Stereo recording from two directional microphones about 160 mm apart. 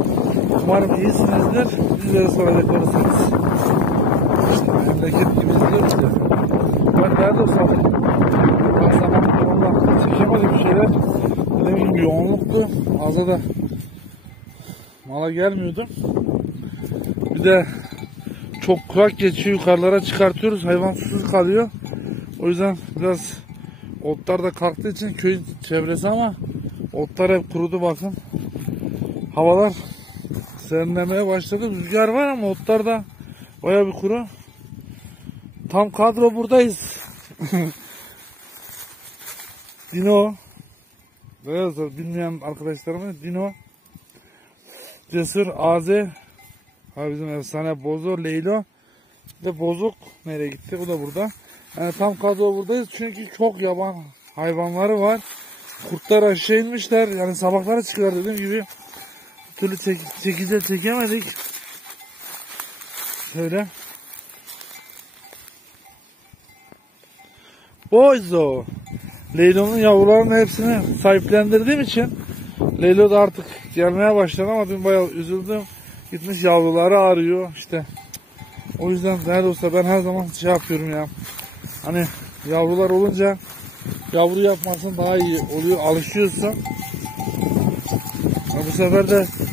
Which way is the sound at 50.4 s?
15° right (ahead or behind).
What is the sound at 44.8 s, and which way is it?
A man's voice, 15° right (ahead or behind).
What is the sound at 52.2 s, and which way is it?
Speech, 30° right (ahead or behind).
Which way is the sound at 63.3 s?
10° right (ahead or behind).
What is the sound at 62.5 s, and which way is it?
Run, centre (ahead or behind).